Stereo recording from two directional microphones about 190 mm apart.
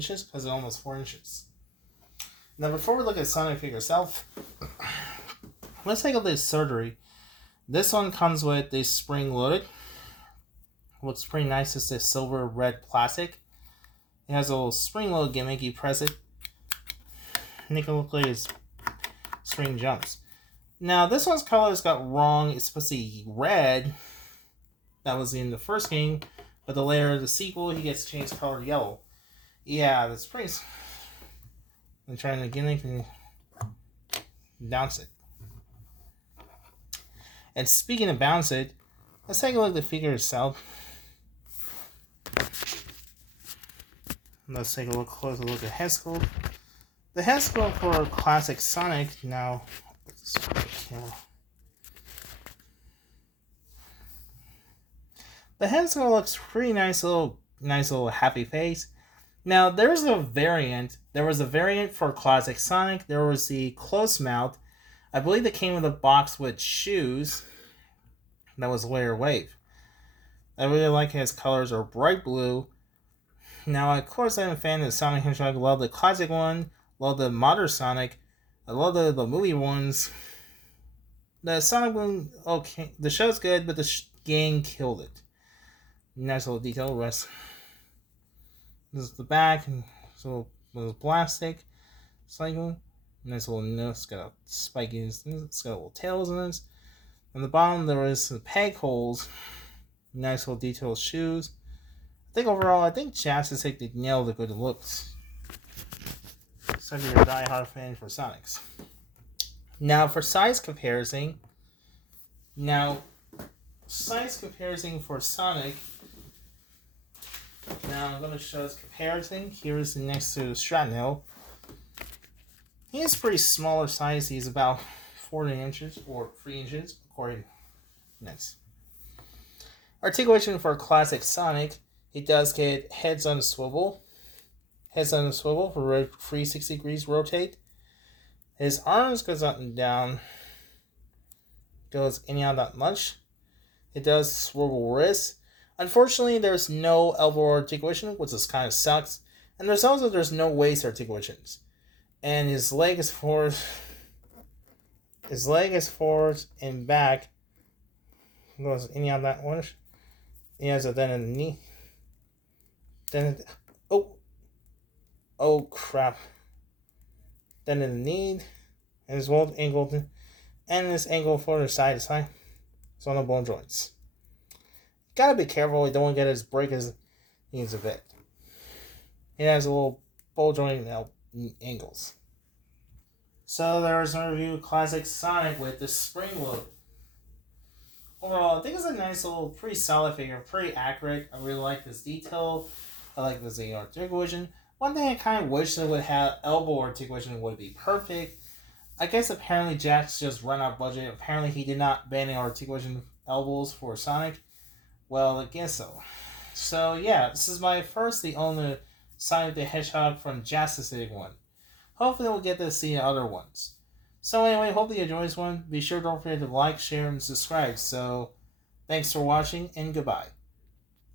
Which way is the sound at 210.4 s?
20° left (ahead or behind).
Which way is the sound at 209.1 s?
40° left (ahead or behind).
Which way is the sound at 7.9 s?
5° left (ahead or behind).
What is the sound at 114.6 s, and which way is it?
Speech, 15° left (ahead or behind).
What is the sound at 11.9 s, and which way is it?
Speech, 5° left (ahead or behind).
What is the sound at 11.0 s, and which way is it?
Speech, 5° left (ahead or behind).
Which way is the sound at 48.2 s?
5° left (ahead or behind).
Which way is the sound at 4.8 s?
10° left (ahead or behind).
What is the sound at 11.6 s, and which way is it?
Speech, 25° left (ahead or behind).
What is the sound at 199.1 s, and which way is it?
Speech, 10° left (ahead or behind).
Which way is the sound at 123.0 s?
5° left (ahead or behind).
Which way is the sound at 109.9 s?
10° left (ahead or behind).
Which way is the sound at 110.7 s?
5° left (ahead or behind).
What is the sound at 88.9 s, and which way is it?
Speech, 5° right (ahead or behind).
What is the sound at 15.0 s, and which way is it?
Speech, 5° left (ahead or behind).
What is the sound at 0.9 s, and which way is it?
Speech, 30° left (ahead or behind).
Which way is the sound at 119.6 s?
10° left (ahead or behind).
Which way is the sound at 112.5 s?
20° left (ahead or behind).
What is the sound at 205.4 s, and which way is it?
Speech, 20° left (ahead or behind).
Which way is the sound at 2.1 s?
30° left (ahead or behind).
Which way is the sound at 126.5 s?
25° left (ahead or behind).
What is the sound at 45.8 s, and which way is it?
Speech, 5° left (ahead or behind).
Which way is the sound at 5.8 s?
5° left (ahead or behind).